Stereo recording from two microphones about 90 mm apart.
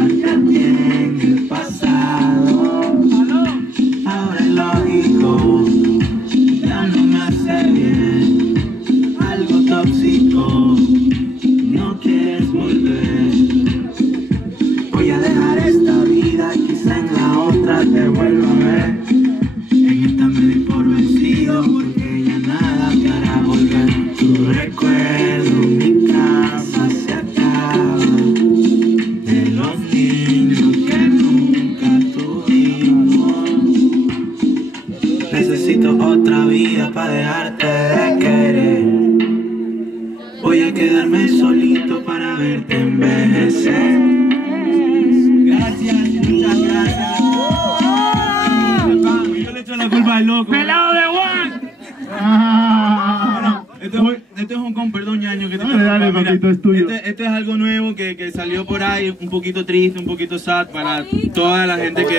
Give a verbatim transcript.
Ya tienen el pasado, ahora es lógico, ya no me hace bien, algo tóxico, no quieres volver. Voy a dejar esta vida, quizá en la otra te vuelva a ver. En esta me di por vencido, porque ya nada te hará volver. Tu recuerdo, mi casa se acaba, de los niños que nunca tuvimos. Necesito otra vida para dejarte de querer. Voy a quedarme solito para verte envejecer. Gracias, muchas gracias. Yo le echo la culpa al loco. ¡Pelado de Juan! Ah. Bueno, esto, es, esto es un con perdón, ñaño, que te dale, dale, papito, es tuyo. Este, este es algo nuevo que, que salió por ahí, un poquito triste, un poquito sad para toda la gente que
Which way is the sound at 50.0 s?
25° right (ahead or behind).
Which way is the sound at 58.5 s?
25° right (ahead or behind).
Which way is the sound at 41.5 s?
10° right (ahead or behind).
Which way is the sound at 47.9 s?
35° left (ahead or behind).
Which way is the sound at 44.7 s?
15° right (ahead or behind).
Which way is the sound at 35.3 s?
5° right (ahead or behind).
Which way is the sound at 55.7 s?
25° right (ahead or behind).